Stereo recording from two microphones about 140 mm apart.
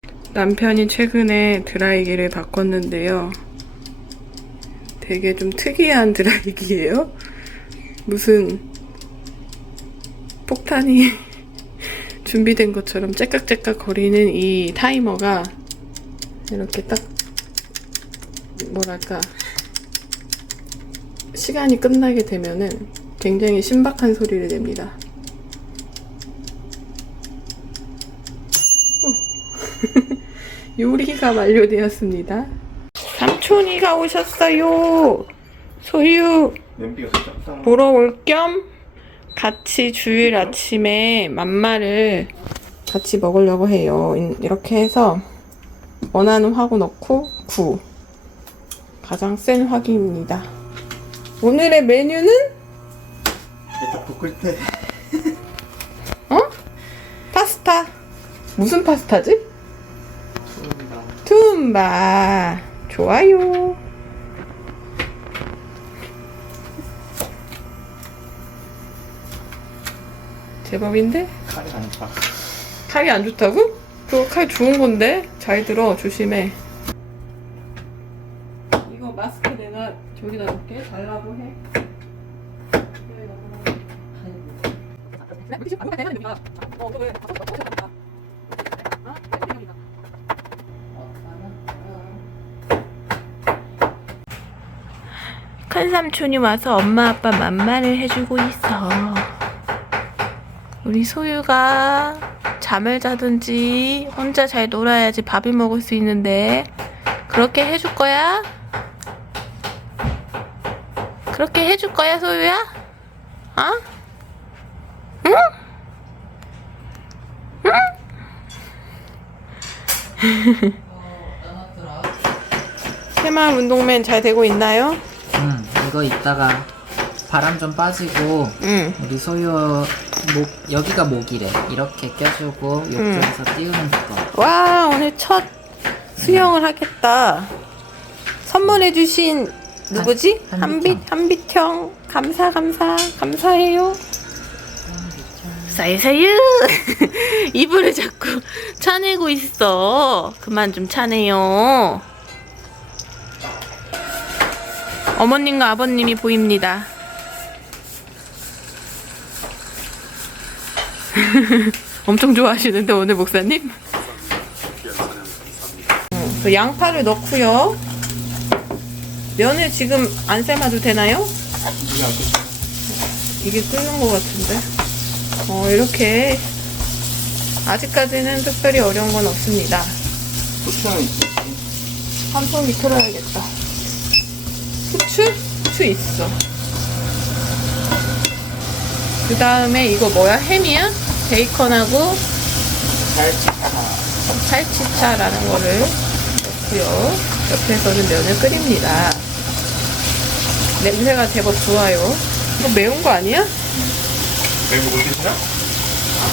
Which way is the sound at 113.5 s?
25° right (ahead or behind).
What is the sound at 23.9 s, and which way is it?
Speech, 20° left (ahead or behind).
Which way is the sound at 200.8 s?
10° right (ahead or behind).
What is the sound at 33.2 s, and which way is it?
Speech, 15° right (ahead or behind).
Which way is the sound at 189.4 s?
5° right (ahead or behind).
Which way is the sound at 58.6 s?
5° left (ahead or behind).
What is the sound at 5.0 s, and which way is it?
Speech, 20° right (ahead or behind).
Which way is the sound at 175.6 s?
Centre (ahead or behind).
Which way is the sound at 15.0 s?
5° left (ahead or behind).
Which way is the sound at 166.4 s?
15° right (ahead or behind).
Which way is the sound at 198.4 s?
20° right (ahead or behind).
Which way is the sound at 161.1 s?
15° right (ahead or behind).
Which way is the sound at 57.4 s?
5° left (ahead or behind).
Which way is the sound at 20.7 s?
20° right (ahead or behind).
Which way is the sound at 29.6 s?
15° left (ahead or behind).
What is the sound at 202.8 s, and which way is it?
Speech, 10° right (ahead or behind).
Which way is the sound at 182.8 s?
25° right (ahead or behind).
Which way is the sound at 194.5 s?
10° right (ahead or behind).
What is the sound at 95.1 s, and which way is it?
A woman's voice, 10° right (ahead or behind).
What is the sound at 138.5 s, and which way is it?
A woman's voice, 20° right (ahead or behind).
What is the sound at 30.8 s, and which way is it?
A woman's voice, 20° left (ahead or behind).